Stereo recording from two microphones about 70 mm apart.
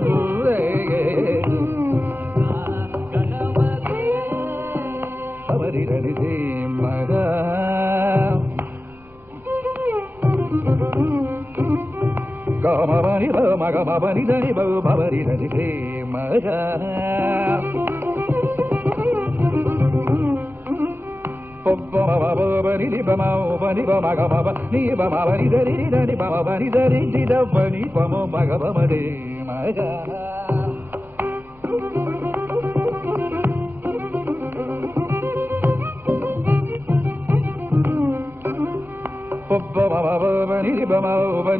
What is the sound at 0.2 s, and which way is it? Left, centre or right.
Carnatic music, right.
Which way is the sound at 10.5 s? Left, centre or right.
Right.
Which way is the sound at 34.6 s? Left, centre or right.
Right.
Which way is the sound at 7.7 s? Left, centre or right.
Right.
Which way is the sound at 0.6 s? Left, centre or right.
Right.